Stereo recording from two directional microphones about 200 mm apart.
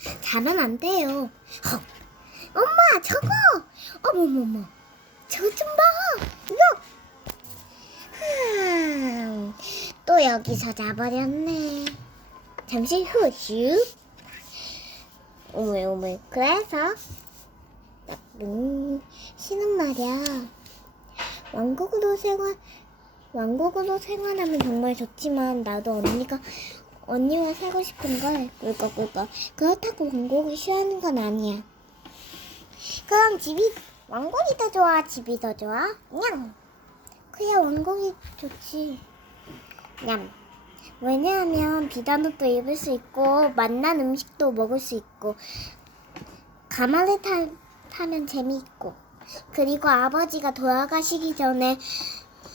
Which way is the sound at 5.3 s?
25° right (ahead or behind).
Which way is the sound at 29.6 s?
50° right (ahead or behind).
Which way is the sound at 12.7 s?
25° right (ahead or behind).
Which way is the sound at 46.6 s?
45° right (ahead or behind).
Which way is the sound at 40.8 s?
50° right (ahead or behind).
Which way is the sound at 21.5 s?
15° right (ahead or behind).